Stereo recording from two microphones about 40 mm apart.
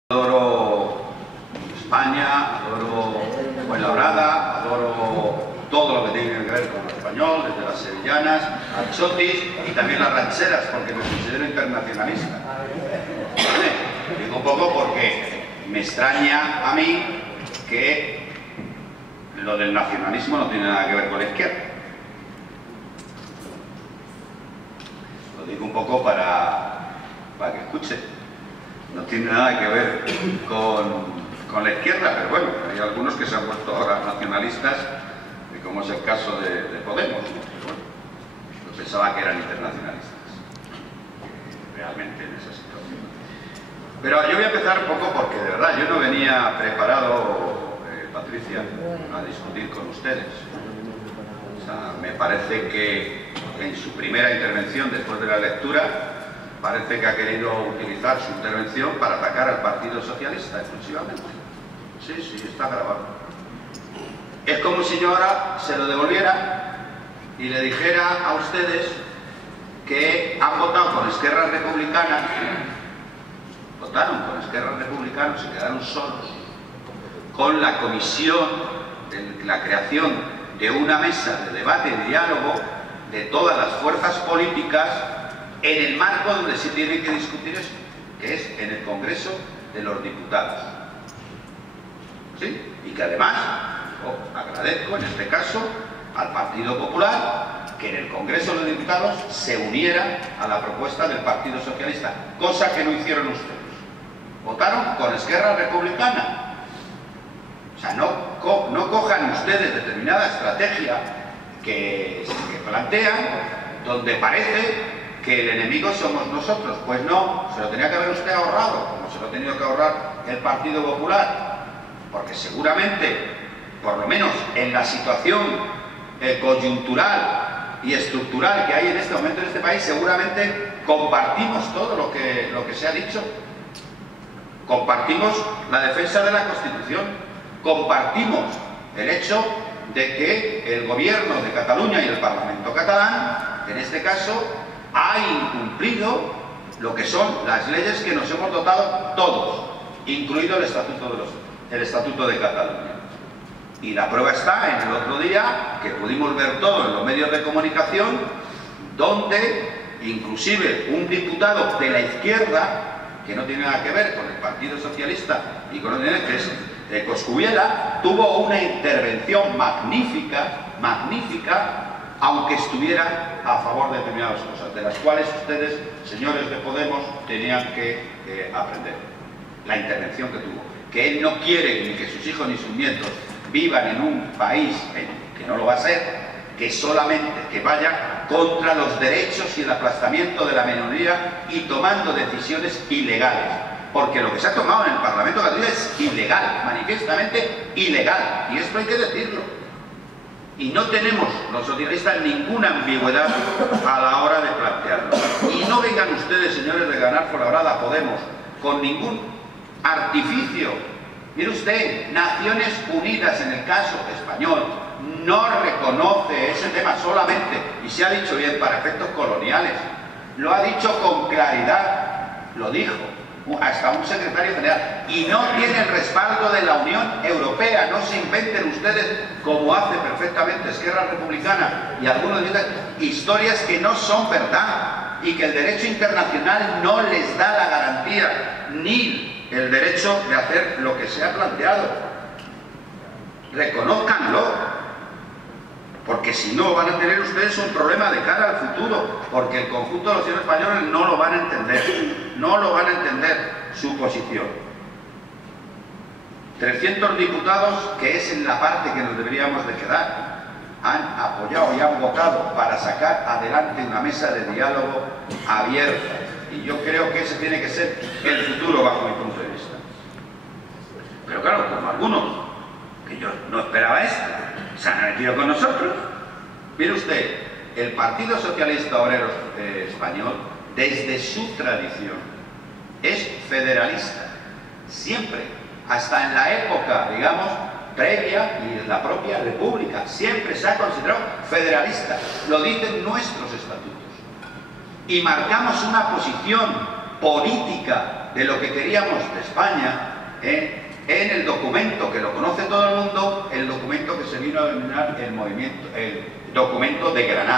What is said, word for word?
Adoro España, adoro Fuenlabrada, adoro todo lo que tiene que ver con lo español, desde las sevillanas, Anchotis y también las rancheras, porque me considero internacionalista. ¿Vale? Digo un poco porque me extraña a mí que lo del nacionalismo no tiene nada que ver con la izquierda. Lo digo un poco para, para que escuche. No tiene nada que ver con, con la izquierda, pero bueno, hay algunos que se han puesto ahora nacionalistas, como es el caso de, de Podemos. Pero bueno, yo pensaba que eran internacionalistas, realmente en esa situación. Pero yo voy a empezar un poco porque de verdad yo no venía preparado, eh, Patricia, a discutir con ustedes. O sea, me parece que en su primera intervención, después de la lectura, parece que ha querido utilizar su intervención para atacar al Partido Socialista exclusivamente. Sí, sí, está grabado. Es como si yo ahora se lo devolviera y le dijera a ustedes que han votado con Esquerra Republicana, votaron con Esquerra Republicana, se quedaron solos, con la comisión, de la creación de una mesa de debate y diálogo de todas las fuerzas políticas en el marco donde se tiene que discutir esto, que es en el Congreso de los Diputados. ¿Sí? Y que además, oh, agradezco en este caso al Partido Popular que en el Congreso de los Diputados se uniera a la propuesta del Partido Socialista, cosa que no hicieron ustedes. Votaron con Esquerra Republicana. O sea, no, co no cojan ustedes determinada estrategia que, que plantean, donde parece que el enemigo somos nosotros. Pues no, se lo tenía que haber usted ahorrado, como se lo ha tenido que ahorrar el Partido Popular, porque seguramente, por lo menos en la situación eh, coyuntural y estructural que hay en este momento en este país, seguramente compartimos todo lo que, lo que se ha dicho. Compartimos la defensa de la Constitución, compartimos el hecho de que el Gobierno de Cataluña y el Parlamento catalán, en este caso, ha incumplido lo que son las leyes que nos hemos dotado todos, incluido el Estatuto de, los, el Estatuto de Cataluña. Y la prueba está en el otro día, que pudimos ver todo en los medios de comunicación, donde inclusive un diputado de la izquierda, que no tiene nada que ver con el Partido Socialista y con el que es eh, Coscubiela, tuvo una intervención magnífica, magnífica, aunque estuviera a favor de determinadas cosas, de las cuales ustedes, señores de Podemos, tenían que eh, aprender. La intervención que tuvo. Que él no quiere ni que sus hijos ni sus nietos vivan en un país en, que no lo va a ser, que solamente que vaya contra los derechos y el aplastamiento de la minoría y tomando decisiones ilegales. Porque lo que se ha tomado en el Parlamento de Cataluña es ilegal, manifiestamente ilegal. Y esto hay que decirlo. Y no tenemos los socialistas ninguna ambigüedad a la hora de plantearlo. Y no vengan ustedes, señores, de Ganar Fuenlabrada a Podemos con ningún artificio. Mire usted, Naciones Unidas en el caso español no reconoce ese tema solamente, y se ha dicho bien, para efectos coloniales. Lo ha dicho con claridad, lo dijo hasta un secretario general, y no tiene el respaldo de la Unión Europea. No se inventen ustedes, como hace perfectamente Esquerra Republicana y algunos de ellos, historias que no son verdad y que el derecho internacional no les da la garantía ni el derecho de hacer lo que se ha planteado. Reconózcanlo, porque si no van a tener ustedes un problema de cara al futuro, porque el conjunto de los ciudadanos españoles no lo van a entender, no lo van a entender su posición. trescientos diputados, que es en la parte que nos deberíamos de quedar, han apoyado y han votado para sacar adelante una mesa de diálogo abierta. Y yo creo que ese tiene que ser el futuro bajo mi punto de vista. Pero claro, como algunos, que yo no esperaba esto, se han metido con nosotros. Mire usted, el Partido Socialista Obrero eh, Español, desde su tradición, es federalista. Siempre, hasta en la época, digamos, previa y en la propia República, siempre se ha considerado federalista. Lo dicen nuestros estatutos. Y marcamos una posición política de lo que queríamos de España, ¿eh? en el documento que lo conoce todo el mundo, el documento que se vino a denominar el movimiento, el documento de Granada.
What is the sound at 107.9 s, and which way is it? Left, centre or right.
A man's voice, centre.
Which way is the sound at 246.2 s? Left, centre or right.
Centre.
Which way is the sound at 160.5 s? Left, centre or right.
Centre.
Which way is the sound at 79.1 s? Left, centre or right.
Centre.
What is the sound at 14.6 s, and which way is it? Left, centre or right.
A man's voice, centre.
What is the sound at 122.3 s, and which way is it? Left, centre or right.
A man's voice, centre.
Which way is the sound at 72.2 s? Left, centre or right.
Centre.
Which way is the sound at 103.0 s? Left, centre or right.
Centre.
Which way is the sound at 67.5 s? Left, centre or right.
Centre.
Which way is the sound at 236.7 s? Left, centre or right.
Centre.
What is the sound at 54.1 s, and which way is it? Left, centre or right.
A man's voice, centre.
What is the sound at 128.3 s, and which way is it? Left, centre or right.
A man's voice, centre.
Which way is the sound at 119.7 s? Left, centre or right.
Centre.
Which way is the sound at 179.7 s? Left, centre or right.
Centre.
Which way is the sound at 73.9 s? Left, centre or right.
Centre.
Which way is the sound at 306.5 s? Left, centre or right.
Centre.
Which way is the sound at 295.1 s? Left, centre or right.
Centre.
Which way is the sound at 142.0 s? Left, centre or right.
Centre.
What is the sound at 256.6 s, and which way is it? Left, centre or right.
A man's voice, centre.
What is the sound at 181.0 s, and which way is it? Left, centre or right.
A man's voice, centre.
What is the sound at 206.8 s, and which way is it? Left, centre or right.
A man's voice, centre.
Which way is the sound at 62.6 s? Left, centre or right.
Centre.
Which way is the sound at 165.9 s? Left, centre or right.
Centre.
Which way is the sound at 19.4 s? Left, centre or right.
Centre.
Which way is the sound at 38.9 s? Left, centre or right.
Centre.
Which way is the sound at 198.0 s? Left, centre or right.
Centre.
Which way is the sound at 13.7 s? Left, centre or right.
Centre.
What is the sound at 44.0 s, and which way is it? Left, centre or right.
A man's voice, centre.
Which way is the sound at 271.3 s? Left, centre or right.
Centre.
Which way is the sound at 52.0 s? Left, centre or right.
Centre.